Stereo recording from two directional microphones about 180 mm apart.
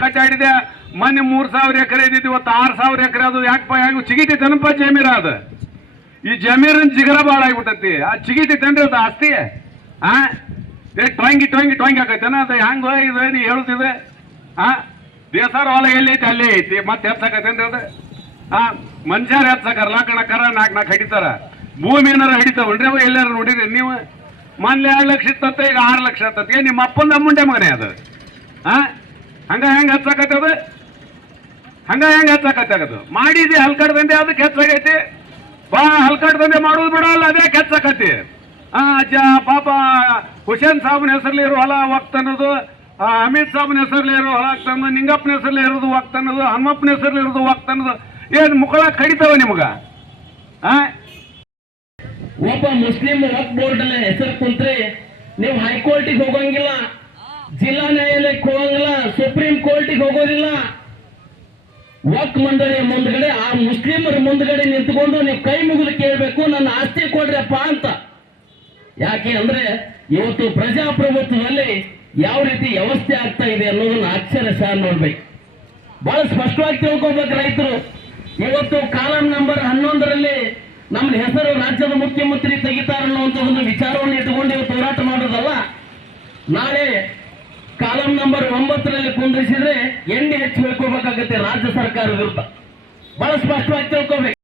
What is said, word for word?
ಕಚ್ಚಾಡಿದೆ ಮೊನ್ನೆ ಮೂರ್ ಸಾವಿರ ಎಕರೆ ಇದ್ದಿದ್ದು ಇವತ್ತು ಆರು ಸಾವಿರ ಎಕರೆ ಅದು ಯಾಕಪ್ಪ ಹೆಂಗ್ ಚಿಗಿತೈತನಪ್ಪ ಜಮೀರ ಅದು ಈ ಜಮೀರಿನ ಜಿಗರ ಭಾಳ ಆಗ್ಬಿಟ್ಟತಿ ಆ ಚಿಗಿತೈತೇನ್ರಿ ಅದು ಆಸ್ತಿ ಆ ಏ ಟೊಂಗಿ ಟೊಂಗಿ ಟೊಂಗಿ ಆಕೈತೇನ ಅದು ಹೆಂಗ ಇದು ನೀ ಹೇಳುತ್ತಿದೆ ಆ ದೇಸಾರ ಹೊಲ ಎಲ್ಲಿ ಐತಿ ಅಲ್ಲೇ ಐತಿ ಮತ್ತೆ ಹೆಚ್ಚಾಕೈತೇನ್ರಿ ಅದು ಆ ಮನುಷ್ಯರು ಹೆಚ್ಚಾಕರ ಲಕ್ಕಣ ಕರ ನಾಲ್ಕು ನಾಲ್ಕು ಹಿಡಿತಾರ ಭೂಮಿ ಏನಾರ ಹಿಡಿತಾವನ್ರಿ ಅವ ಎಲ್ಲಾರು ನೋಡಿರಿ ನೀವು ಮೊನ್ನೆ ಎರಡು ಲಕ್ಷ ಇತ್ತತ್ತ ಈಗ ಆರು ಲಕ್ಷ ಇರ್ತತಿ ನಿಮ್ಮ ಅಪ್ಪಂದ ಮುಂಡೆ ಮಗನೇ ಅದು ಆ ಹಂಗ ಹೆಂಗ ಹೆಚ್ಚಾಕತ್ತದ ಹಂಗ ಹೆಂಗ ಹೆಚ್ಚಾಕತ್ತಾಗದು ಮಾಡಿದಿ ಹಲ್ಕಡ್ದಂದೆ ಅದಕ್ಕೆ ಹೆಚ್ಚಾಗೈತಿ ಬಾ ಹಲ್ಕಡ್ದಂದೆ ಮಾಡೋದು ಬಿಡಲ್ಲ ಅದೇ ಹೆಚ್ಚಾಕತಿ ಆ ಅಜ್ಜ ಪಾಪ ಹುಸೇನ್ ಸಾಬನ ಹೆಸರಲ್ಲಿ ಇರೋ ಹೊಲ ವಕ್ತ ಅನ್ನೋದು ಅಮಿತ್ ಸಾಬನ ಹೆಸರಲ್ಲಿ ಇರೋ ಹೊಲ ಆಗ್ತನ್ನೋದು ನಿಂಗಪ್ಪನ ಹೆಸರಲ್ಲಿ ಇರೋದು ವಕ್ತ ಅನ್ನೋದು ಹನುಮಪ್ಪನ ಹೆಸರಲ್ಲಿ ಇರೋದು ವಕ್ತ ಅನ್ನೋದು ಏನು ಮುಕ್ಕಳ ಕಡಿತಾವ ನಿಮಗ ಆ ಒಬ್ಬ ಮುಸ್ಲಿಂ ವಕ್ಫ್ ಬೋರ್ಡ್ ಅಲ್ಲಿ ಹೆಸರು ಕುಂತ್ರಿ ನೀವು ಹೈಕೋರ್ಟಿಗೆ ಹೋಗಂಗಿಲ್ಲ ಜಿಲ್ಲಾ ನ್ಯಾಯಾಲಯಕ್ಕೆ ಹೋಗಂಗಿಲ್ಲ ಸುಪ್ರೀಂ ಕೋರ್ಟಿಗೆ ಹೋಗೋದಿಲ್ಲ ವಕ್ಫ್ ಮಂಡಳಿಯ ಮುಂದ್ಗಡೆ ಆ ಮುಸ್ಲಿಮರ ಮುಂದ್ಗಡೆ ನಿಂತ್ಕೊಂಡು ನೀವು ಕೈ ಮುಗಿದು ಕೇಳಬೇಕು ನನ್ನ ಆಸ್ತಿ ಕೊಡ್ರಪ್ಪ ಅಂತ ಯಾಕೆ ಅಂದ್ರೆ ಇವತ್ತು ಪ್ರಜಾಪ್ರಭುತ್ವದಲ್ಲಿ ಯಾವ ರೀತಿ ವ್ಯವಸ್ಥೆ ಆಗ್ತಾ ಇದೆ ಅನ್ನೋದನ್ನ ಅಕ್ಷರಶಃ ನೋಡ್ಬೇಕು ಬಹಳ ಸ್ಪಷ್ಟವಾಗಿ ತಿಳ್ಕೊಬೇಕು ರೈತರು ಇವತ್ತು ಕಾಲಂ ನಂಬರ್ ಹನ್ನೊಂದರಲ್ಲಿ ನಮ್ಮ ಹೆಸರು ರಾಜ್ಯದ ಮುಖ್ಯಮಂತ್ರಿ ತೆಗಿತಾರ ಅನ್ನುವಂಥದ್ದನ್ನು ವಿಚಾರವನ್ನು ಇಟ್ಟುಕೊಂಡು ಇವತ್ತು ಹೋರಾಟ ಮಾಡೋದಲ್ಲ ನಾಳೆ ಕಾಲಂ ನಂಬರ್ ಒಂಬತ್ತರಲ್ಲಿ ಕುಂದಿರಿಸಿದ್ರೆ ಎಣ್ಣೆ ಹೆಚ್ಚು ಹೇಳ್ಕೋಬೇಕಾಗತ್ತೆ ರಾಜ್ಯ ಸರ್ಕಾರ ವಿರುದ್ಧ ಬಹಳ ಸ್ಪಷ್ಟವಾಗಿ ತಿಳ್ಕೋಬೇಕು.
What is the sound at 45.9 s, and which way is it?
A man's voice, 10° right (ahead or behind).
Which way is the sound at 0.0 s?
10° right (ahead or behind).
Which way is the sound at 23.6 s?
10° right (ahead or behind).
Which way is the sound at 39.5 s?
20° right (ahead or behind).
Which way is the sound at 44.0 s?
Centre (ahead or behind).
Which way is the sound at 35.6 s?
10° right (ahead or behind).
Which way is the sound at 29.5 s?
5° right (ahead or behind).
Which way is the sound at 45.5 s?
Centre (ahead or behind).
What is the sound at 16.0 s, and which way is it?
A man's voice, 25° right (ahead or behind).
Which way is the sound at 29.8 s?
20° right (ahead or behind).